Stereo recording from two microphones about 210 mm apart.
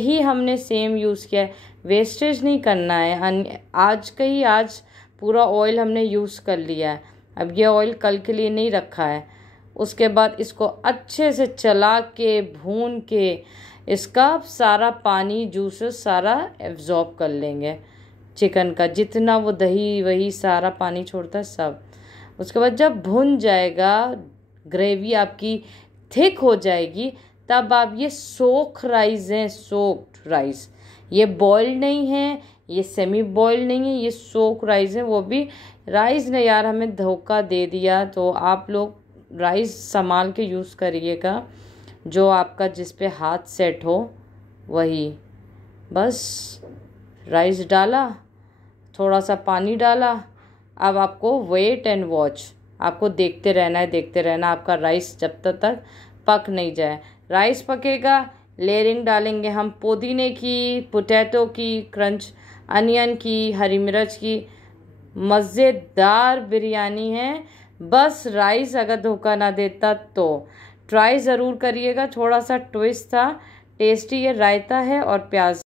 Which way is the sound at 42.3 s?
20° right (ahead or behind).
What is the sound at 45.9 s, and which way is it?
A woman's voice, centre (ahead or behind).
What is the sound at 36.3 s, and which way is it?
A woman's voice, 20° right (ahead or behind).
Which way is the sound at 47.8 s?
20° right (ahead or behind).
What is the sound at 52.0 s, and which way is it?
A woman's voice, centre (ahead or behind).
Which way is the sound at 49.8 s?
20° right (ahead or behind).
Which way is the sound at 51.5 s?
20° right (ahead or behind).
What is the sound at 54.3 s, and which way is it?
A woman's voice, 20° right (ahead or behind).